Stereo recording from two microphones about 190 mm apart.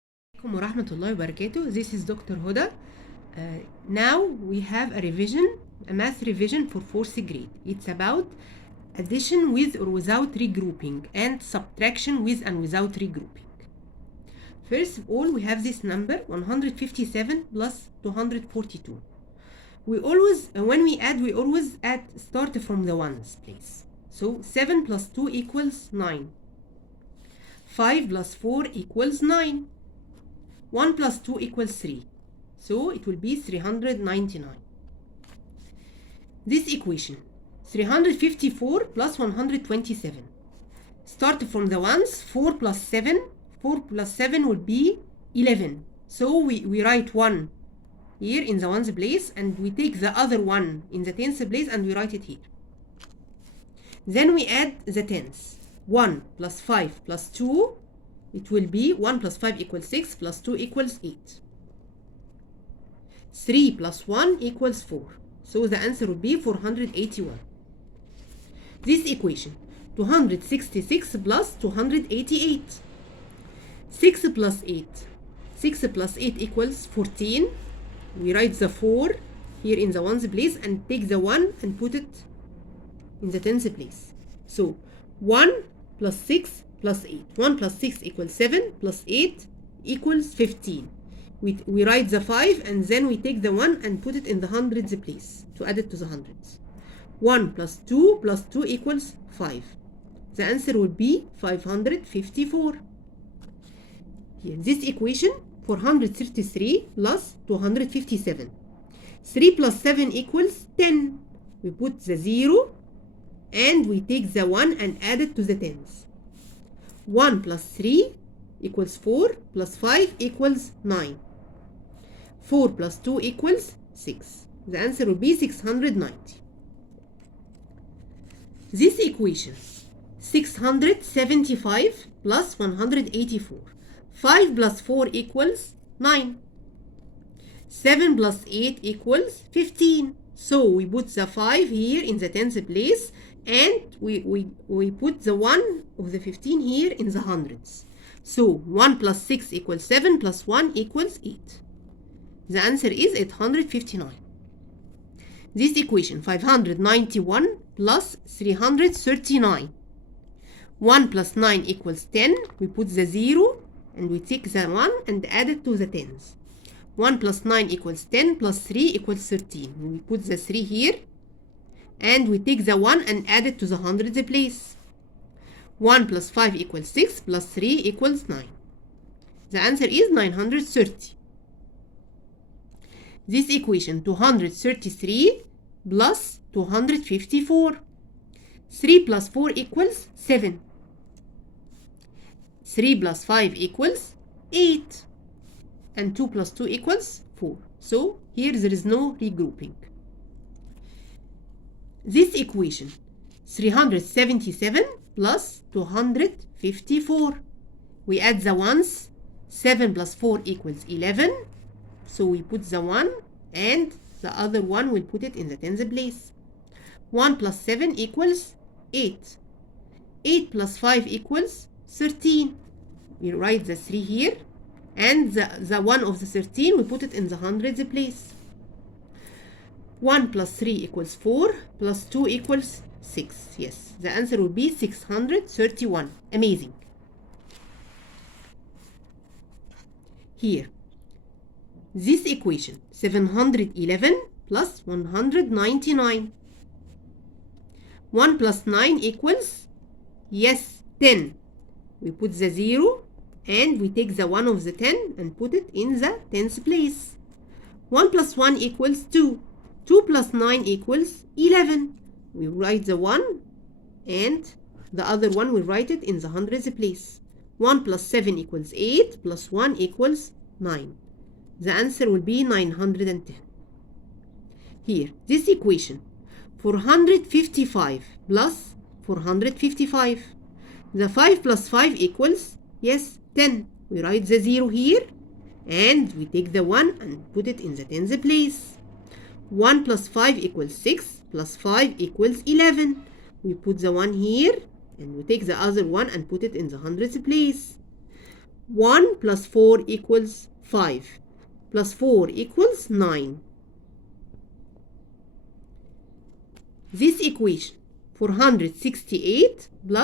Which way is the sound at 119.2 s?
55° left (ahead or behind).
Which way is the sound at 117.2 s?
55° left (ahead or behind).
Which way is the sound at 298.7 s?
60° left (ahead or behind).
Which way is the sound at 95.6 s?
60° left (ahead or behind).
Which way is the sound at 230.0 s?
65° left (ahead or behind).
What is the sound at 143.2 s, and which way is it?
Speech, 65° left (ahead or behind).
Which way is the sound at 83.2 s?
60° left (ahead or behind).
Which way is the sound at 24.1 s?
65° left (ahead or behind).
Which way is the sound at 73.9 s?
60° left (ahead or behind).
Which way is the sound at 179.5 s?
65° left (ahead or behind).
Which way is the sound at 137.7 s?
65° left (ahead or behind).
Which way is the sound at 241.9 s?
65° left (ahead or behind).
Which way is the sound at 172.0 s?
65° left (ahead or behind).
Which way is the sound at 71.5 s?
60° left (ahead or behind).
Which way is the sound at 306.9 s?
60° left (ahead or behind).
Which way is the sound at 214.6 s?
65° left (ahead or behind).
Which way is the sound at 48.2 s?
65° left (ahead or behind).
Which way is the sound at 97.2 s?
60° left (ahead or behind).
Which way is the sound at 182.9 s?
60° left (ahead or behind).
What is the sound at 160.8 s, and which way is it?
Speech, 65° left (ahead or behind).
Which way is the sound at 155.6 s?
65° left (ahead or behind).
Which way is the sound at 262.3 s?
60° left (ahead or behind).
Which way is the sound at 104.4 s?
60° left (ahead or behind).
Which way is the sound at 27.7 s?
65° left (ahead or behind).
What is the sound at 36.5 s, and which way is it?
A woman's voice, 65° left (ahead or behind).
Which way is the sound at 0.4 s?
65° left (ahead or behind).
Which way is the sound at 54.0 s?
60° left (ahead or behind).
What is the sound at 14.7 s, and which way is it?
A woman's voice, 65° left (ahead or behind).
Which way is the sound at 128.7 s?
60° left (ahead or behind).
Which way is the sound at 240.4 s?
65° left (ahead or behind).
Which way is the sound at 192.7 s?
65° left (ahead or behind).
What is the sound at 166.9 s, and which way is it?
Speech, 65° left (ahead or behind).